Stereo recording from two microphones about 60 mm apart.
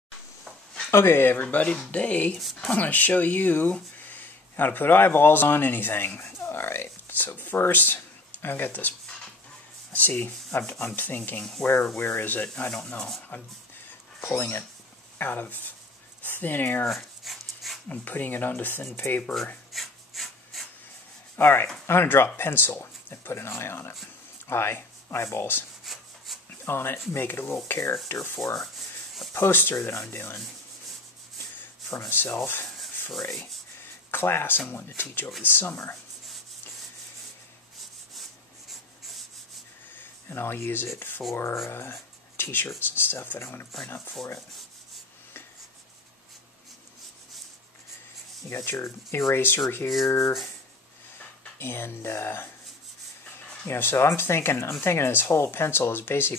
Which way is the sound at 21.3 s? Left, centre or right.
Left.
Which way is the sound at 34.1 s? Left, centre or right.
Left.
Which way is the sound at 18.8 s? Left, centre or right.
Left.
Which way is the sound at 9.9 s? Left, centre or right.
Left.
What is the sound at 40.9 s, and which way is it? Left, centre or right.
Speech, left.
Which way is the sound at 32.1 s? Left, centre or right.
Left.